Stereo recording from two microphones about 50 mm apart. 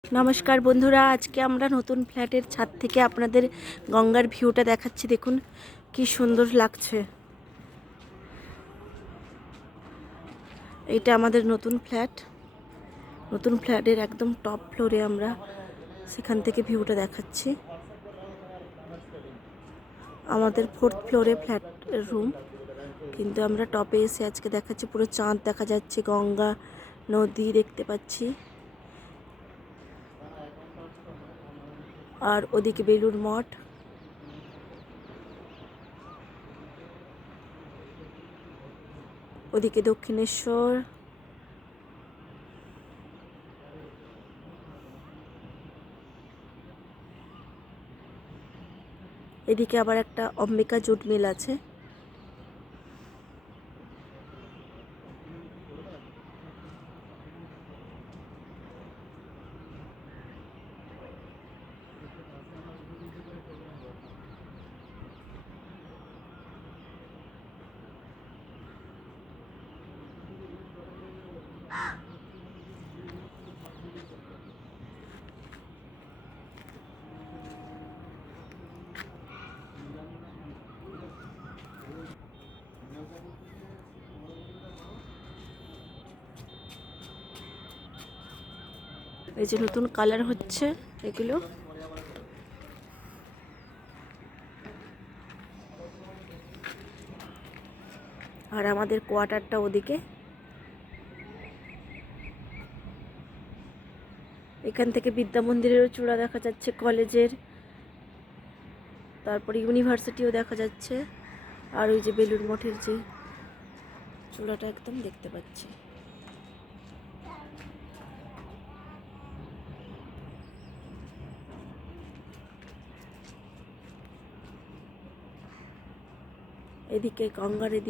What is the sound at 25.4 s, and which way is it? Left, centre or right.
Speech, left.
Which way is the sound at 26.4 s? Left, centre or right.
Left.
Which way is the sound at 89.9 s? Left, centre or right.
Centre.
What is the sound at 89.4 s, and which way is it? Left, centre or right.
Speech, left.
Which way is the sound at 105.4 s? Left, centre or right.
Centre.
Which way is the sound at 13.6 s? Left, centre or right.
Left.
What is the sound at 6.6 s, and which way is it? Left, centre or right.
Speech, left.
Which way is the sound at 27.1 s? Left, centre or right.
Left.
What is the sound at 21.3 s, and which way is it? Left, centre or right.
A woman's voice, left.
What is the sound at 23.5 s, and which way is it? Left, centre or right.
Speech, left.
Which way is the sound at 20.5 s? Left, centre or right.
Left.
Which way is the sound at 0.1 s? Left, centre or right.
Left.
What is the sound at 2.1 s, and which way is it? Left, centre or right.
Speech, centre.